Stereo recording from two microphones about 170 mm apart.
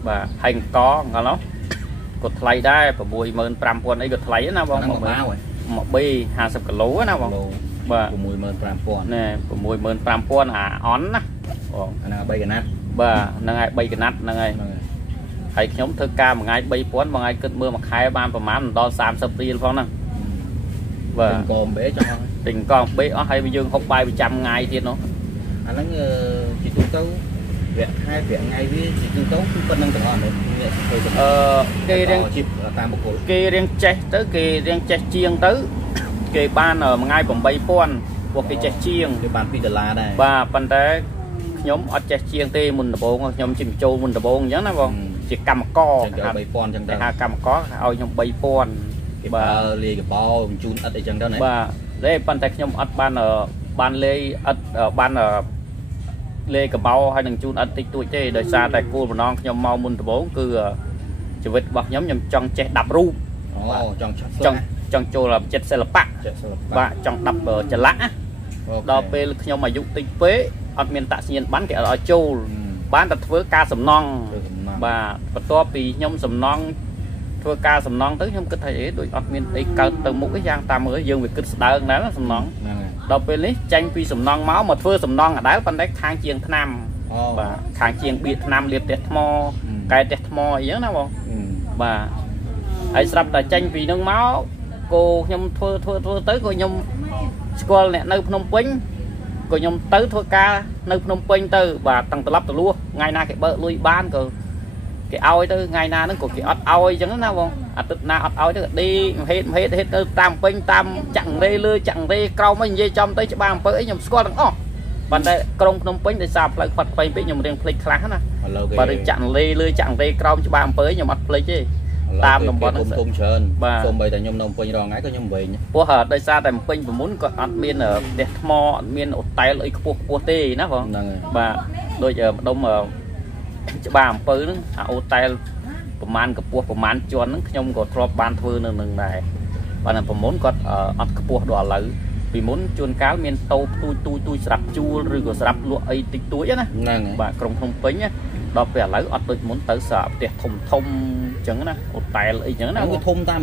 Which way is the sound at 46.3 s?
60° right (ahead or behind).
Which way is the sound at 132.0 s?
5° right (ahead or behind).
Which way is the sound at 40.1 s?
5° right (ahead or behind).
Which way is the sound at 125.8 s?
5° right (ahead or behind).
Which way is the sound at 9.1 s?
10° right (ahead or behind).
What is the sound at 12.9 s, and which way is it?
Speech, 5° right (ahead or behind).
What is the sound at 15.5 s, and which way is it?
Speech, 5° right (ahead or behind).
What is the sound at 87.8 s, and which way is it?
Speech, centre (ahead or behind).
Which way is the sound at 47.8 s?
10° right (ahead or behind).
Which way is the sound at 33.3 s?
5° right (ahead or behind).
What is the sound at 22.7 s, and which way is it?
Speech, 5° right (ahead or behind).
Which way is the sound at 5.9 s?
5° right (ahead or behind).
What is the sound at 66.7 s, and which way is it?
Speech, centre (ahead or behind).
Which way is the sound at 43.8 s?
5° right (ahead or behind).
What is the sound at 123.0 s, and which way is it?
Speech, 65° right (ahead or behind).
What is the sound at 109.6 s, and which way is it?
Speech, centre (ahead or behind).